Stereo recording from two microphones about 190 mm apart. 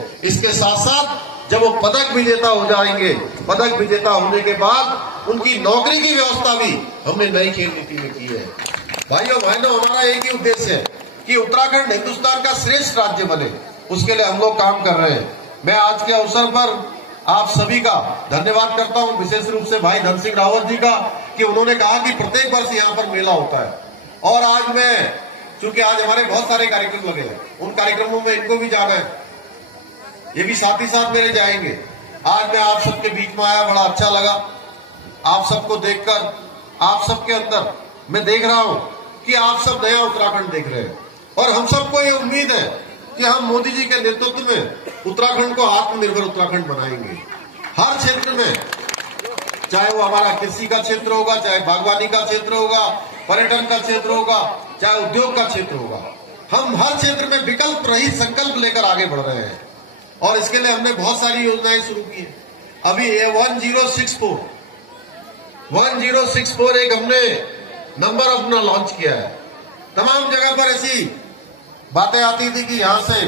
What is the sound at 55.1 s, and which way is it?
Music, 35° left (ahead or behind).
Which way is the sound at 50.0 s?
35° left (ahead or behind).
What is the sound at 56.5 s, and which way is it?
A man's voice, 40° left (ahead or behind).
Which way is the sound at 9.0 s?
60° left (ahead or behind).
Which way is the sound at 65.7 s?
60° left (ahead or behind).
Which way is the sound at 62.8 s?
40° left (ahead or behind).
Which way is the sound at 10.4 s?
40° left (ahead or behind).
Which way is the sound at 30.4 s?
45° left (ahead or behind).